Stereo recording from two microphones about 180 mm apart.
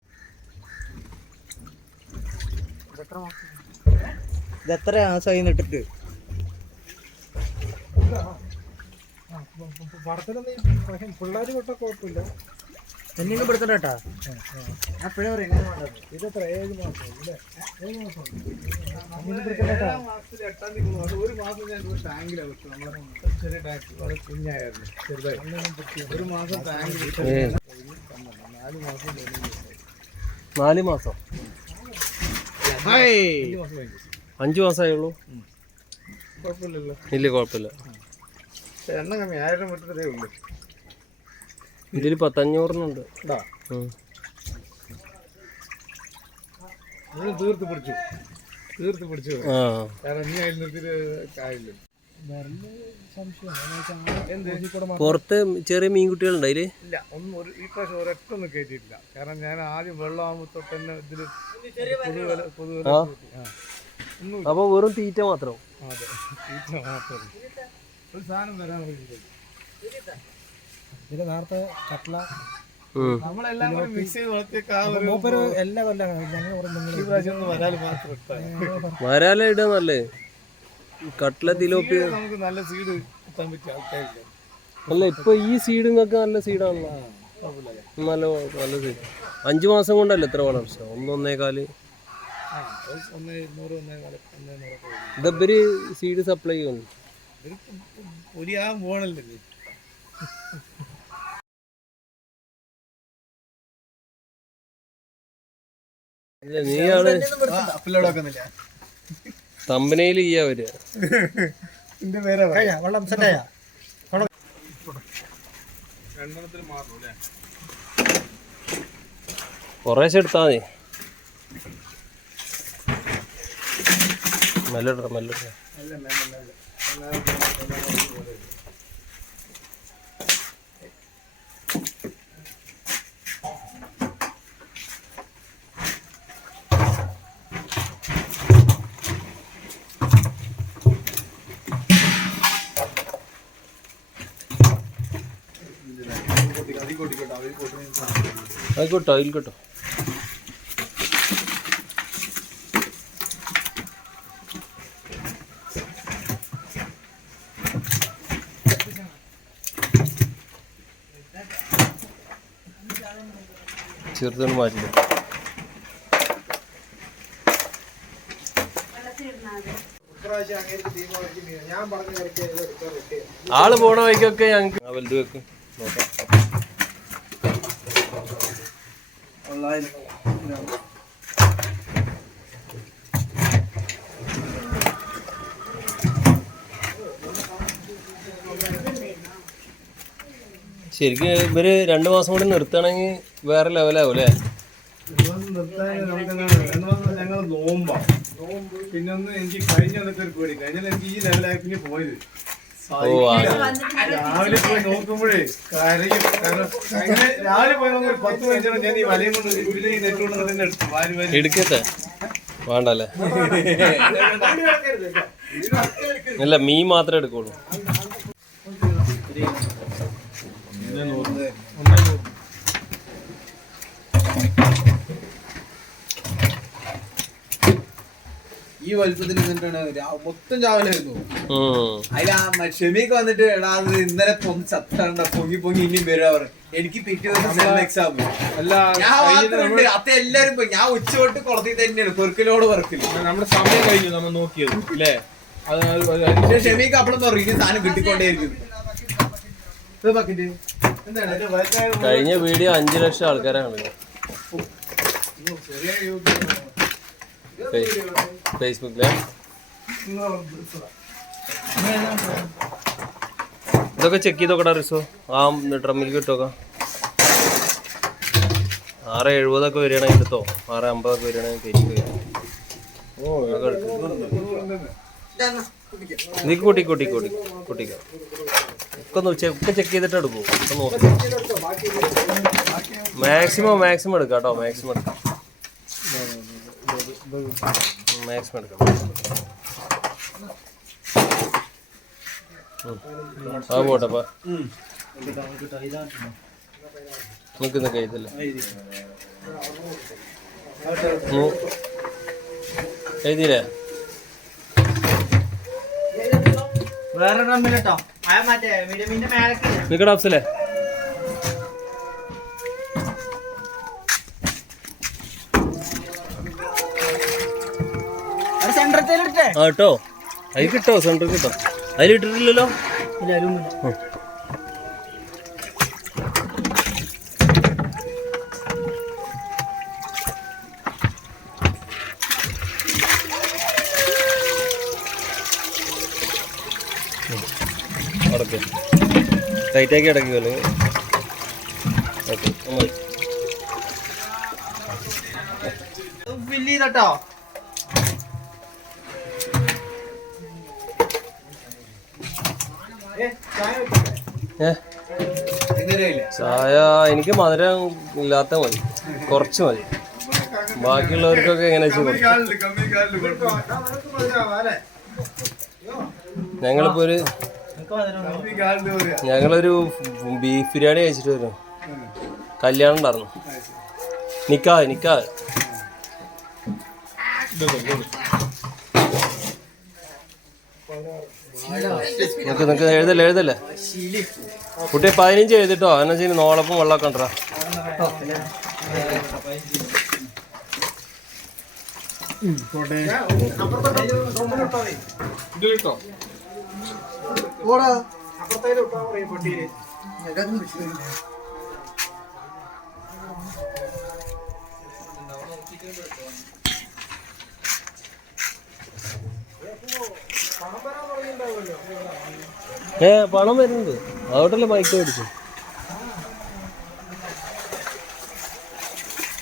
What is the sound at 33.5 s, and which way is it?
Speech, 50° left (ahead or behind).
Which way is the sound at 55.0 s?
10° left (ahead or behind).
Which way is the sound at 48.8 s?
55° left (ahead or behind).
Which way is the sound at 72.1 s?
85° left.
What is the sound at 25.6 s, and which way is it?
Speech, 65° left (ahead or behind).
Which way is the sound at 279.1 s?
Centre (ahead or behind).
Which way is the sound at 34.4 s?
10° left (ahead or behind).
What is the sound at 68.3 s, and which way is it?
A man's voice, 60° left (ahead or behind).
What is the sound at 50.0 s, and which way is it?
Speech, 50° left (ahead or behind).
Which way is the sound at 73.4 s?
50° left (ahead or behind).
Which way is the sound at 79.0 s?
15° left (ahead or behind).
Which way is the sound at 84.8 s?
25° left (ahead or behind).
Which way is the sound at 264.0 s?
Centre (ahead or behind).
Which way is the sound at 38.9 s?
50° left (ahead or behind).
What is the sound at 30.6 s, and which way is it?
Speech, 15° left (ahead or behind).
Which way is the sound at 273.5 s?
Centre (ahead or behind).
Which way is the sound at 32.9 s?
35° left (ahead or behind).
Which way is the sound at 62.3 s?
20° left (ahead or behind).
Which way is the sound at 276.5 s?
5° right (ahead or behind).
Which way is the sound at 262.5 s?
10° right (ahead or behind).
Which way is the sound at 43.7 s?
20° left (ahead or behind).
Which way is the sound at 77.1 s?
45° left (ahead or behind).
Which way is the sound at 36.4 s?
50° left (ahead or behind).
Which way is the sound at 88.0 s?
20° left (ahead or behind).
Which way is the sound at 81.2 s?
15° left (ahead or behind).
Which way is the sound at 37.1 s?
Centre (ahead or behind).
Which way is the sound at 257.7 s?
5° left (ahead or behind).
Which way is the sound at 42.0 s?
10° left (ahead or behind).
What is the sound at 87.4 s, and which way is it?
A man's voice, 45° left (ahead or behind).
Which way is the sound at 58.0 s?
20° left (ahead or behind).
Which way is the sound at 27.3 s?
5° right (ahead or behind).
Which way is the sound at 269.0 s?
Centre (ahead or behind).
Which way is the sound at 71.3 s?
60° left (ahead or behind).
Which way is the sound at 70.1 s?
55° left (ahead or behind).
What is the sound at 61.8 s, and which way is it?
A man's voice, 55° left (ahead or behind).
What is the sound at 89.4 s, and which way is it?
Speech, 15° left (ahead or behind).